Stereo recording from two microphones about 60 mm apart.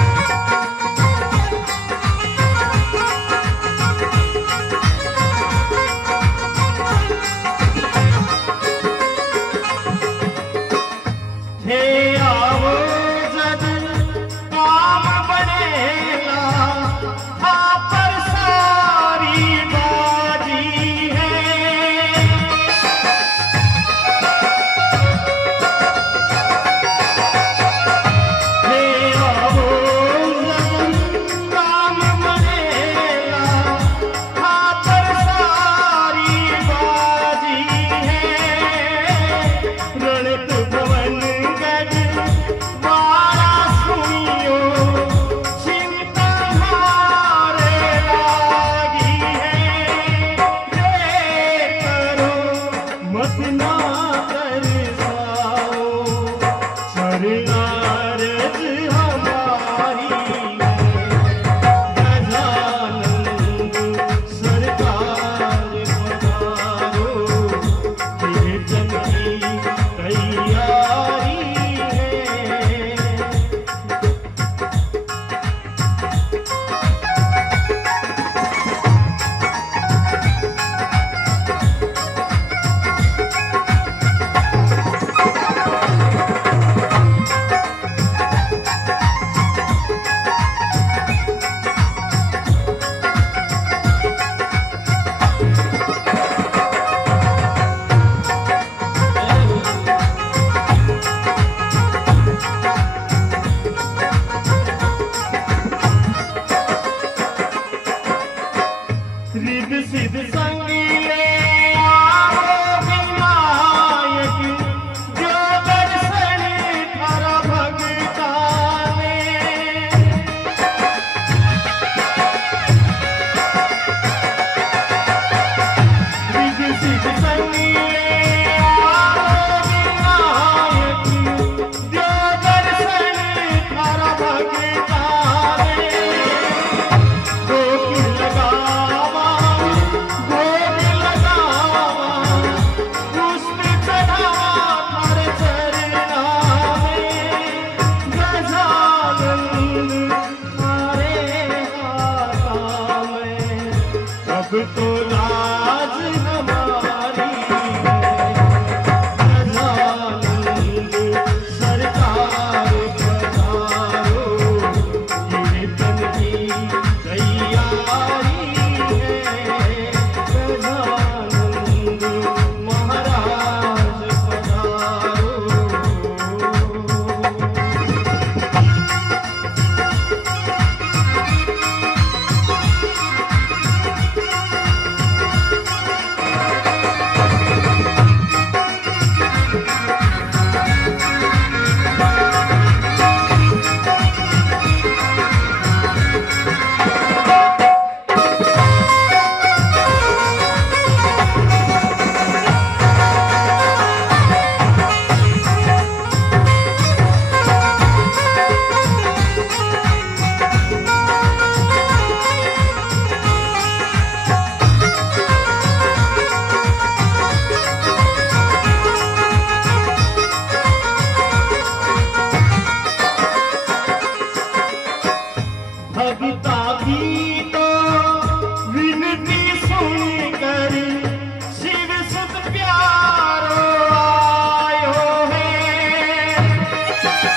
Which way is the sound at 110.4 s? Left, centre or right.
Centre.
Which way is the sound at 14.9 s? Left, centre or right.
Centre.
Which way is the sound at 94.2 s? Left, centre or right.
Centre.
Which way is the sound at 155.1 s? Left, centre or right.
Centre.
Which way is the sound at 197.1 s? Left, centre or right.
Right.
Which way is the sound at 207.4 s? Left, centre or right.
Centre.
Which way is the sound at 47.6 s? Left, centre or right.
Centre.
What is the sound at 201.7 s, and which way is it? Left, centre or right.
Music, right.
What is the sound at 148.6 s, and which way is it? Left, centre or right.
Music, centre.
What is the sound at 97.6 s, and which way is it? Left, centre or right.
Music, centre.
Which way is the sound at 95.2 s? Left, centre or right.
Centre.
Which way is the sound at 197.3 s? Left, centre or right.
Centre.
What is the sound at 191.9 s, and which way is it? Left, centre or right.
Music, centre.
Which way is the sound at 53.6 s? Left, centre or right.
Centre.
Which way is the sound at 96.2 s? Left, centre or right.
Centre.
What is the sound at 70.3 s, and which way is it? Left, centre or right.
Music, centre.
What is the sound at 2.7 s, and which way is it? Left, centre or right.
Music, centre.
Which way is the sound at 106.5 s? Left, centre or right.
Centre.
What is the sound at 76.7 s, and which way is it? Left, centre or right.
Music, centre.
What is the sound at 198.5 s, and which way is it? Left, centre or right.
Music, centre.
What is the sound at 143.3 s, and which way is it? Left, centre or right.
Music, centre.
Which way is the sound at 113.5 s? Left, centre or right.
Centre.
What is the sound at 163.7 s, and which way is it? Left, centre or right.
Music, centre.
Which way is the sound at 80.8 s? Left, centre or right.
Centre.